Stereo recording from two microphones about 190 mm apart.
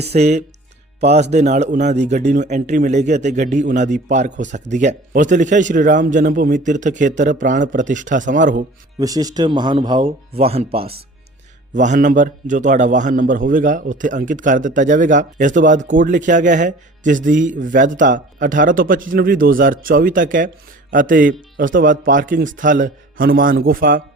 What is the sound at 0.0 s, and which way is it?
Speech, 35° right (ahead or behind).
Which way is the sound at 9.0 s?
20° right (ahead or behind).